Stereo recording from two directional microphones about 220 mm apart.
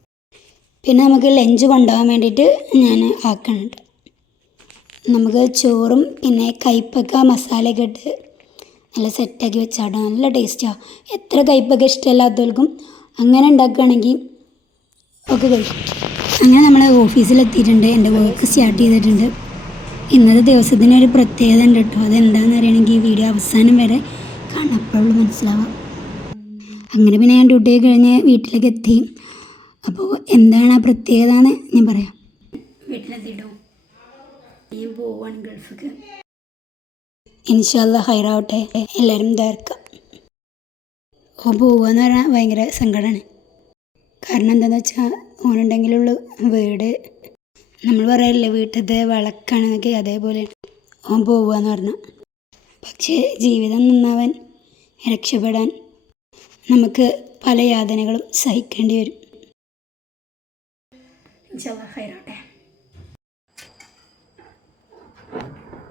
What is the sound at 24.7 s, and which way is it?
Speech, 20° left (ahead or behind).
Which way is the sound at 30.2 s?
25° left (ahead or behind).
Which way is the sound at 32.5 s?
15° right (ahead or behind).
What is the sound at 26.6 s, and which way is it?
Speech, 30° left (ahead or behind).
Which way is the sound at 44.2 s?
40° left (ahead or behind).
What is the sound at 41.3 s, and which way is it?
A woman's voice, 40° left (ahead or behind).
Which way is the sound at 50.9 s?
20° left (ahead or behind).